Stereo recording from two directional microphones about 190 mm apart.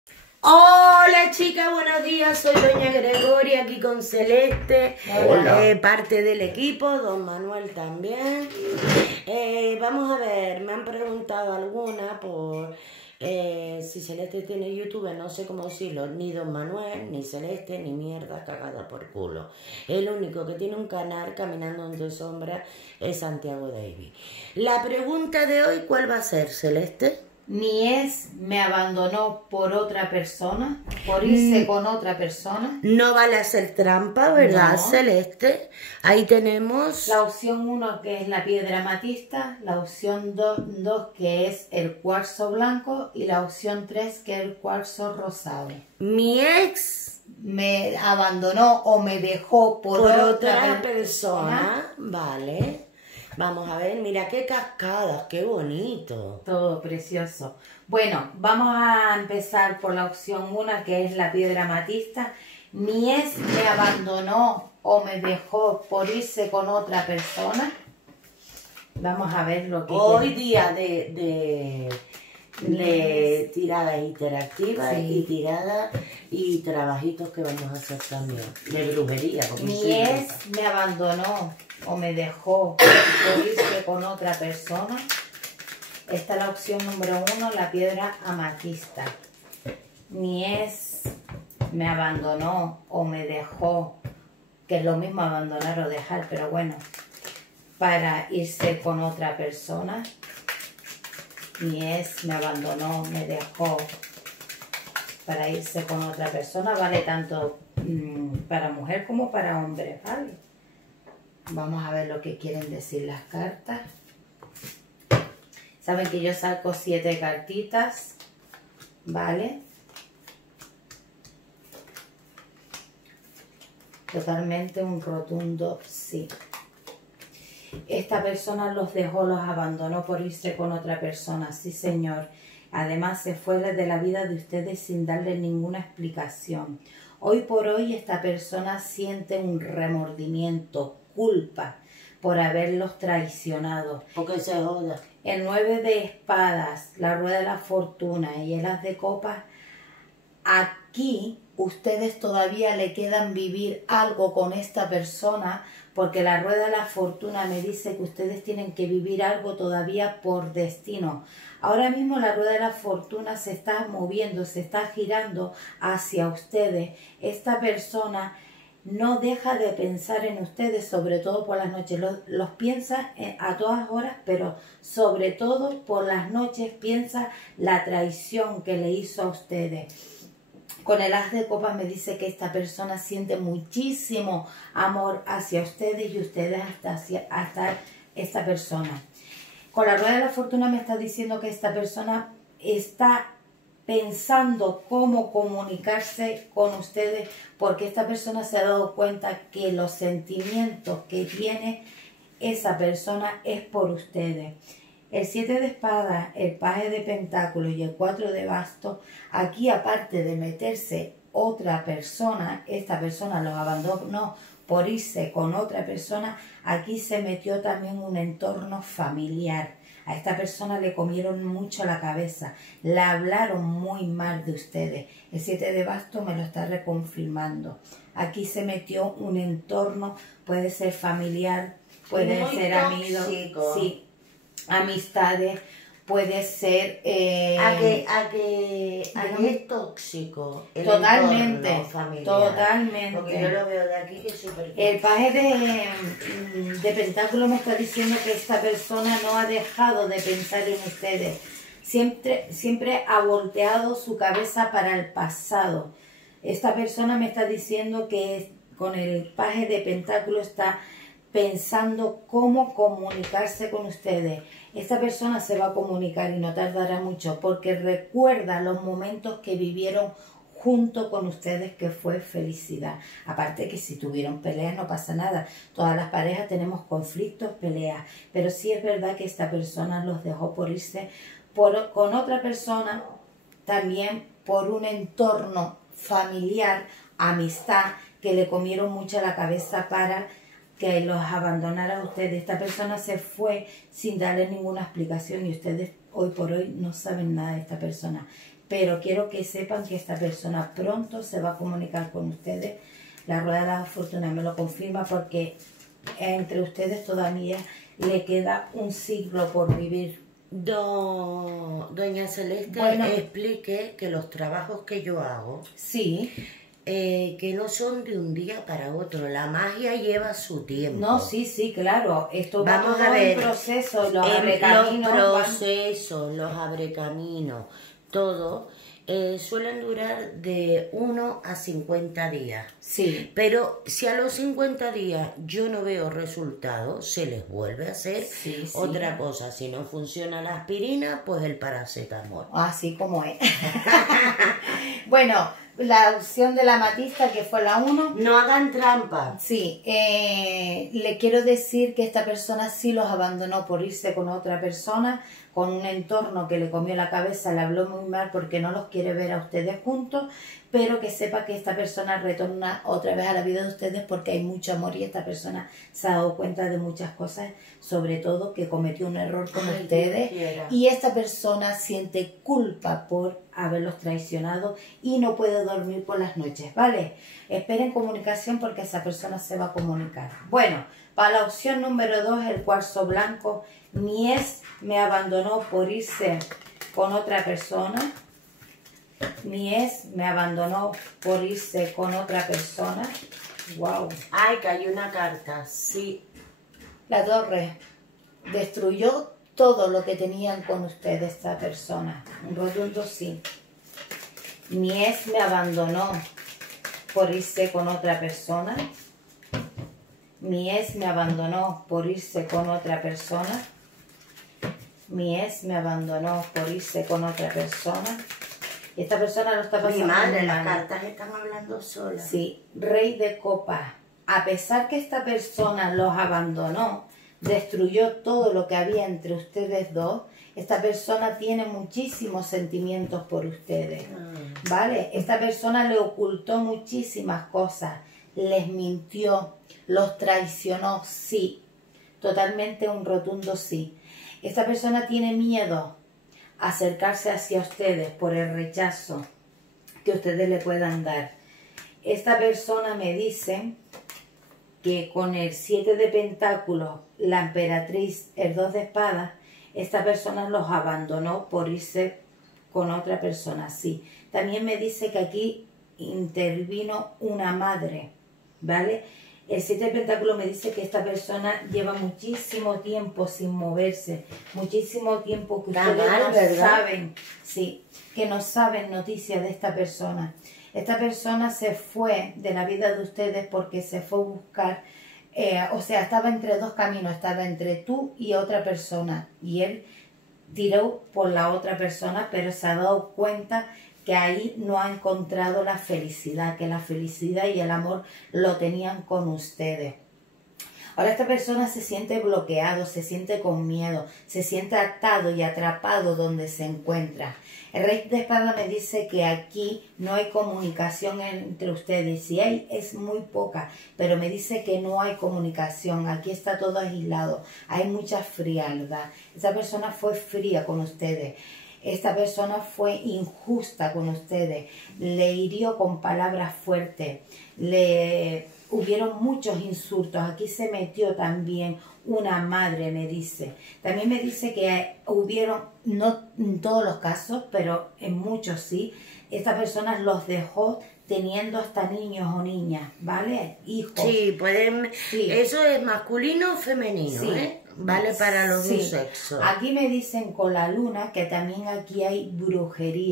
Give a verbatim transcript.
Hola chicas, buenos días, soy doña Gregoria aquí con Celeste, eh, parte del equipo, don Manuel también. Eh, vamos a ver, me han preguntado alguna por eh, si Celeste tiene YouTube, no sé cómo decirlo, ni don Manuel, ni Celeste, ni mierda cagada por culo. El único que tiene un canal caminando entre sombras es Santiago David. La pregunta de hoy, ¿cuál va a ser, Celeste? Ni es me abandonó por otra persona, por irse mm. con otra persona. No vale hacer trampa, ¿verdad, no. Celeste? Ahí tenemos... La opción uno, que es la piedra amatista, la opción dos, que es el cuarzo blanco, y la opción tres, que es el cuarzo rosado. Mi ex... me abandonó o me dejó por, por otra, otra persona. persona. Vale. Vamos a ver, mira qué cascadas, qué bonito. Todo precioso. Bueno, vamos a empezar por la opción uno, que es la piedra amatista. Mi ex me abandonó o me dejó por irse con otra persona. Vamos a ver lo que... Hoy día de, de, de tiradas interactivas sí. y tiradas y trabajitos que vamos a hacer también. De brujería. Mi ex me abandonó o me dejó por irse con otra persona. Esta es la opción número uno, la piedra amatista. Mi ex me abandonó o me dejó, que es lo mismo abandonar o dejar, pero bueno, para irse con otra persona. Mi ex me abandonó, me dejó para irse con otra persona. Vale tanto mmm, para mujer como para hombre, ¿vale? Vamos a ver lo que quieren decir las cartas. Saben que yo saco siete cartitas, ¿vale? Totalmente un rotundo sí. Esta persona los dejó, los abandonó por irse con otra persona, sí señor. Además se fue de la vida de ustedes sin darle ninguna explicación. Hoy por hoy esta persona siente un remordimiento, culpa por haberlos traicionado. Porque se joda. El nueve de espadas, la rueda de la fortuna y el as de copas. Aquí ustedes todavía le quedan vivir algo con esta persona, porque la rueda de la fortuna me dice que ustedes tienen que vivir algo todavía por destino. Ahora mismo la rueda de la fortuna se está moviendo, se está girando hacia ustedes. Esta persona no deja de pensar en ustedes, sobre todo por las noches. Los, los piensa a todas horas, pero sobre todo por las noches piensa la traición que le hizo a ustedes. Con el as de copas me dice que esta persona siente muchísimo amor hacia ustedes y ustedes hasta, hacia, hasta esta persona. Con la rueda de la fortuna me está diciendo que esta persona está pensando cómo comunicarse con ustedes, porque esta persona se ha dado cuenta que los sentimientos que tiene esa persona es por ustedes. El siete de espadas, el paje de pentáculos y el cuatro de bastos, aquí aparte de meterse otra persona, esta persona los abandonó por irse con otra persona, aquí se metió también un entorno familiar. A esta persona le comieron mucho la cabeza, le hablaron muy mal de ustedes. El siete de bastos me lo está reconfirmando. Aquí se metió un entorno, puede ser familiar, puede muy ser amigos, sí, amistades, puede ser... Eh, a que, a que, a que es tóxico. El totalmente, totalmente. Porque yo lo veo de aquí que es súper... El paje de, de pentáculo me está diciendo que esta persona no ha dejado de pensar en ustedes. Siempre, siempre ha volteado su cabeza para el pasado. Esta persona me está diciendo que con el paje de pentáculo está pensando cómo comunicarse con ustedes. Esta persona se va a comunicar y no tardará mucho, porque recuerda los momentos que vivieron junto con ustedes, que fue felicidad. Aparte que si tuvieron peleas no pasa nada. Todas las parejas tenemos conflictos, peleas. Pero sí es verdad que esta persona los dejó por irse por, con otra persona, también por un entorno familiar, amistad, que le comieron mucho la cabeza para que los abandonara a ustedes. Esta persona se fue sin darle ninguna explicación y ustedes hoy por hoy no saben nada de esta persona. Pero quiero que sepan que esta persona pronto se va a comunicar con ustedes. La rueda de la fortuna me lo confirma porque entre ustedes todavía le queda un siglo por vivir. Do, Doña Celeste, bueno, explique que los trabajos que yo hago, sí, eh, que no son de un día para otro. La magia lleva su tiempo. No, sí, sí, claro. Esto va Vamos todo a ver, en proceso, los abrecaminos. Los procesos, van... los abrecaminos, todo, eh, suelen durar de uno a cincuenta días. Sí. Pero si a los cincuenta días yo no veo resultados, se les vuelve a hacer sí, sí. otra cosa. Si no funciona la aspirina, pues el paracetamol. Así como es. Bueno, la opción de la amatista, que fue la uno. No hagan trampa. Sí. Eh, le quiero decir que esta persona sí los abandonó por irse con otra persona, con un entorno que le comió la cabeza, le habló muy mal porque no los quiere ver a ustedes juntos, pero que sepa que esta persona retorna otra vez a la vida de ustedes porque hay mucho amor y esta persona se ha dado cuenta de muchas cosas, sobre todo que cometió un error con Ay, ustedes y esta persona siente culpa por haberlos traicionado y no puede dormir por las noches, ¿vale? Esperen comunicación porque esa persona se va a comunicar. Bueno, para la opción número dos, el cuarzo blanco, mi ex me abandonó por irse con otra persona. Mi ex me abandonó por irse con otra persona. Wow. Ay, cayó una carta, sí. La torre destruyó todo lo que tenían con ustedes esta persona. Un rotundo sí. Mi ex me abandonó por irse con otra persona. Mi ex me abandonó por irse con otra persona. Mi ex me abandonó por irse con otra persona. Y esta persona lo está pasando. Mi madre, las cartas están hablando solas. Sí, Rey de Copas. A pesar que esta persona los abandonó, destruyó todo lo que había entre ustedes dos, esta persona tiene muchísimos sentimientos por ustedes, mm. ¿vale? Esta persona le ocultó muchísimas cosas, les mintió, los traicionó, sí, totalmente un rotundo sí. Esta persona tiene miedo a acercarse hacia ustedes por el rechazo que ustedes le puedan dar. Esta persona me dice que con el siete de pentáculos, la emperatriz, el dos de espadas, esta persona los abandonó por irse con otra persona, sí. También me dice que aquí intervino una madre, ¿vale? El siete de pentáculos me dice que esta persona lleva muchísimo tiempo sin moverse, muchísimo tiempo que ustedes mal, no ¿verdad? saben, sí, que no saben noticias de esta persona. Esta persona se fue de la vida de ustedes porque se fue a buscar, eh, o sea, estaba entre dos caminos, estaba entre tú y otra persona. Y él tiró por la otra persona, pero se ha dado cuenta que ahí no ha encontrado la felicidad, que la felicidad y el amor lo tenían con ustedes. Ahora esta persona se siente bloqueado, se siente con miedo, se siente atado y atrapado donde se encuentra. El Rey de Espadas me dice que aquí no hay comunicación entre ustedes. Si hay, es muy poca, pero me dice que no hay comunicación. Aquí está todo aislado. Hay mucha frialdad. Esta persona fue fría con ustedes. Esta persona fue injusta con ustedes. Le hirió con palabras fuertes. Le hubieron muchos insultos. Aquí se metió también una madre, me dice. También me dice que hubieron, no en todos los casos, pero en muchos sí, esta persona los dejó teniendo hasta niños o niñas, ¿vale? Hijos. Sí, pueden... Sí. Eso es masculino o femenino, sí. ¿eh? Vale para los sí. dos sexos. Aquí me dicen con la luna que también aquí hay brujería.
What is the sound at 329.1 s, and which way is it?
Speech, 25° right (ahead or behind).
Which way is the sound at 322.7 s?
45° right (ahead or behind).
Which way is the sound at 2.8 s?
45° right (ahead or behind).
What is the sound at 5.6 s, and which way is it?
Speech, 60° right (ahead or behind).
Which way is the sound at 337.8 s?
55° right (ahead or behind).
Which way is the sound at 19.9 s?
30° right (ahead or behind).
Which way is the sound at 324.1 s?
30° right (ahead or behind).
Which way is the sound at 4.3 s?
65° right (ahead or behind).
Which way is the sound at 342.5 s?
30° left (ahead or behind).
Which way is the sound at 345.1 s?
30° left (ahead or behind).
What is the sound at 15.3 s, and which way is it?
Speech, 25° right (ahead or behind).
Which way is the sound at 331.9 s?
60° right (ahead or behind).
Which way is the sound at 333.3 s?
45° right (ahead or behind).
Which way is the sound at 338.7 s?
35° right (ahead or behind).